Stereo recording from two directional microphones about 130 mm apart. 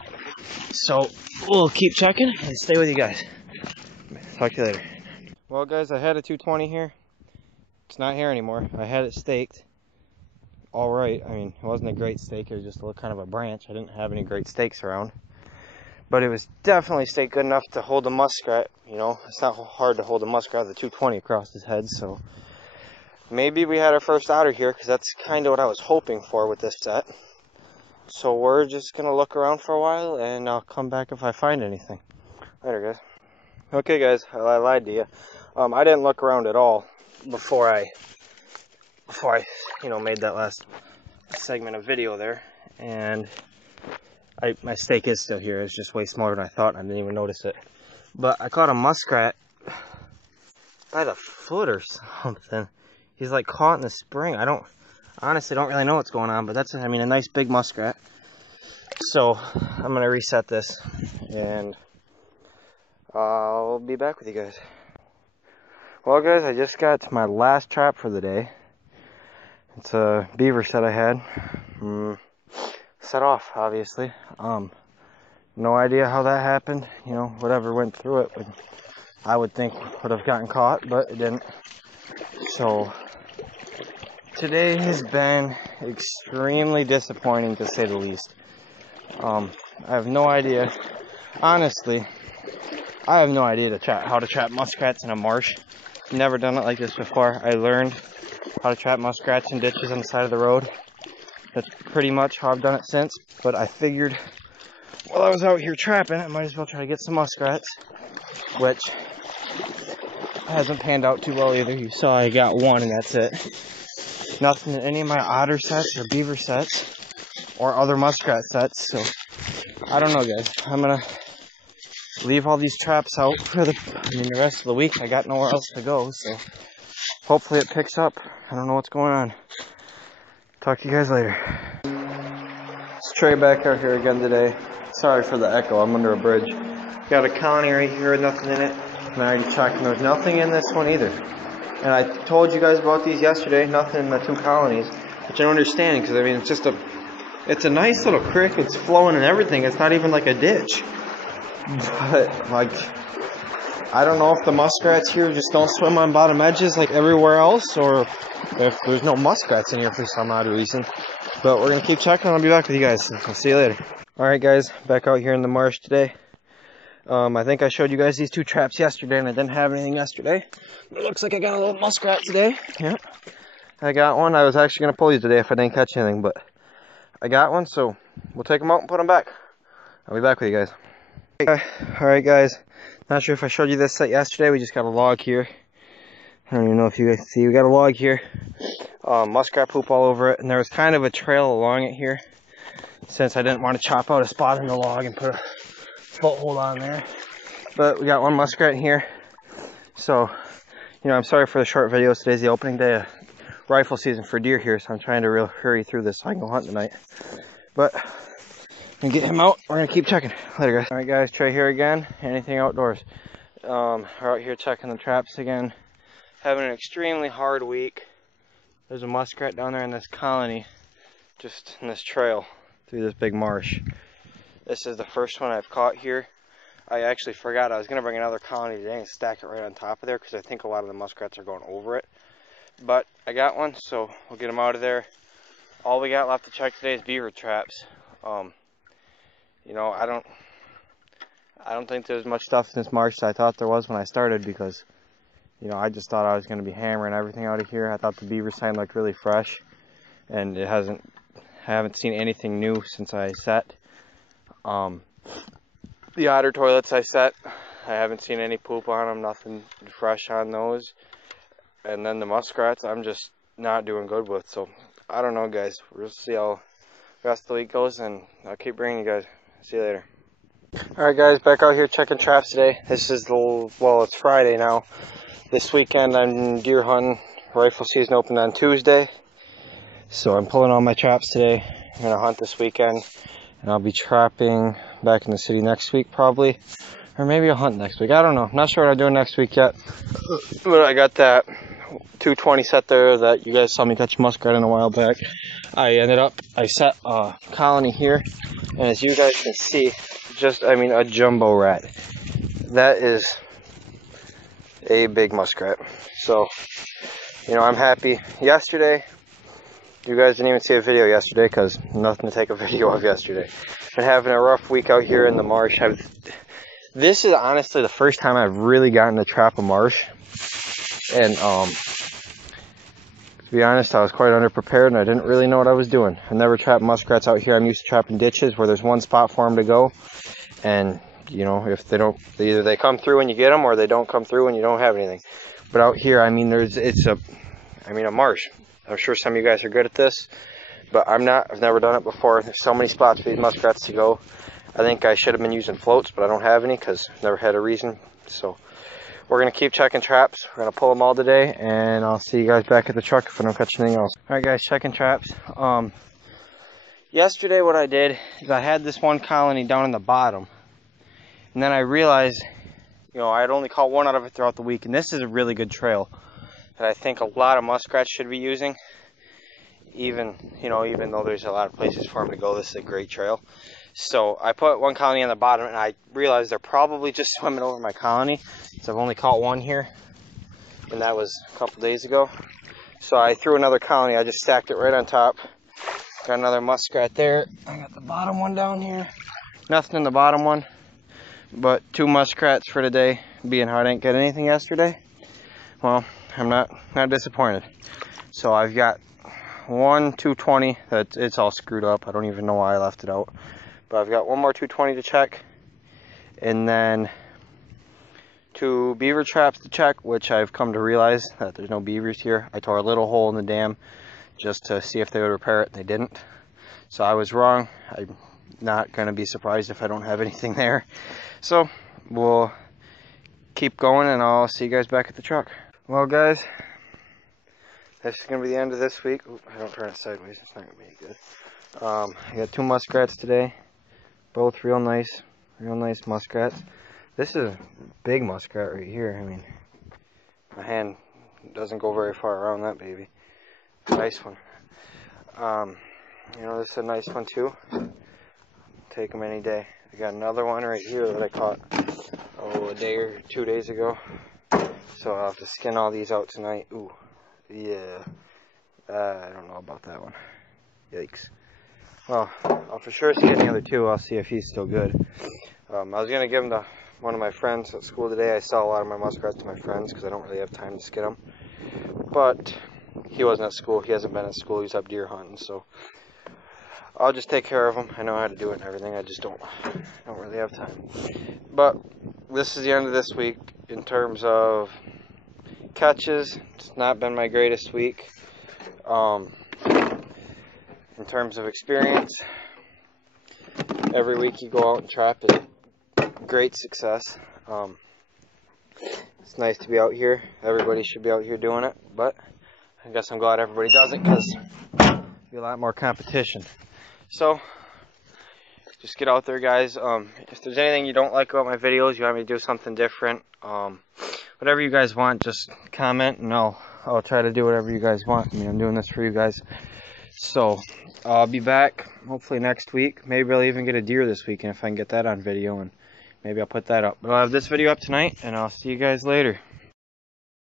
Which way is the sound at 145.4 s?
30° right (ahead or behind).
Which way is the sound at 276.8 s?
40° right (ahead or behind).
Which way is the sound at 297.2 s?
40° right (ahead or behind).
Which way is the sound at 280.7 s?
50° right (ahead or behind).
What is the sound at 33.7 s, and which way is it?
Speech, 5° right (ahead or behind).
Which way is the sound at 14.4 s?
25° right (ahead or behind).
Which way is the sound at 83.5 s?
90° left.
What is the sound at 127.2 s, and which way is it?
Speech, 25° right (ahead or behind).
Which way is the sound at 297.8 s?
30° right (ahead or behind).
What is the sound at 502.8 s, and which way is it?
Speech, 35° right (ahead or behind).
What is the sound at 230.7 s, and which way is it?
Speech, 20° left (ahead or behind).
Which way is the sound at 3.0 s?
10° right (ahead or behind).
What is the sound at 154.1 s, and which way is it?
Speech, 35° right (ahead or behind).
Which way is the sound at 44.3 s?
20° right (ahead or behind).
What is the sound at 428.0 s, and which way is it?
Speech, 20° right (ahead or behind).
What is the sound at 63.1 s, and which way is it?
Speech, 15° right (ahead or behind).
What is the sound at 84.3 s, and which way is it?
Speech, 20° right (ahead or behind).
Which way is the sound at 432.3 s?
25° right (ahead or behind).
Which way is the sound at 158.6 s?
40° right (ahead or behind).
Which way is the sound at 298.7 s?
45° right (ahead or behind).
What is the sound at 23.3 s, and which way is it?
Speech, 25° right (ahead or behind).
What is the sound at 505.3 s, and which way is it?
Speech, 20° right (ahead or behind).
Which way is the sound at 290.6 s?
20° right (ahead or behind).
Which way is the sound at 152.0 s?
25° right (ahead or behind).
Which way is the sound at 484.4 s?
30° right (ahead or behind).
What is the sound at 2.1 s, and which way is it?
Speech, 50° right (ahead or behind).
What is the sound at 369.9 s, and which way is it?
Speech, 15° right (ahead or behind).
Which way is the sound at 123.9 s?
40° right (ahead or behind).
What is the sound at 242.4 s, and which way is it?
Speech, 25° right (ahead or behind).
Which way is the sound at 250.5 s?
10° right (ahead or behind).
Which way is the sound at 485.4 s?
25° right (ahead or behind).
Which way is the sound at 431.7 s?
15° right (ahead or behind).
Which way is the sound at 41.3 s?
20° right (ahead or behind).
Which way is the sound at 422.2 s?
20° right (ahead or behind).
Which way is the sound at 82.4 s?
25° right (ahead or behind).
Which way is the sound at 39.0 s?
20° right (ahead or behind).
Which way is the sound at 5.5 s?
40° right (ahead or behind).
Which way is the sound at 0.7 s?
30° right (ahead or behind).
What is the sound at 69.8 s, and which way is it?
Speech, 20° right (ahead or behind).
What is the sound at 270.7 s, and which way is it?
Speech, 25° right (ahead or behind).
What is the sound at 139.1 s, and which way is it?
Speech, 25° right (ahead or behind).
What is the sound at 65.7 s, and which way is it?
Speech, 15° right (ahead or behind).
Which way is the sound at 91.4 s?
35° right (ahead or behind).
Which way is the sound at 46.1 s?
25° right (ahead or behind).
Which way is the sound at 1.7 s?
65° right (ahead or behind).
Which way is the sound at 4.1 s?
20° right (ahead or behind).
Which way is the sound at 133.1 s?
15° right (ahead or behind).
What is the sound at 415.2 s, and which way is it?
Speech, 20° right (ahead or behind).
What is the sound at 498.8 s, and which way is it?
Speech, 25° right (ahead or behind).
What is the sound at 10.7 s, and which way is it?
Speech, 45° right (ahead or behind).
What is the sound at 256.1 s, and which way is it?
Speech, 15° right (ahead or behind).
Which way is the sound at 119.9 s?
35° right (ahead or behind).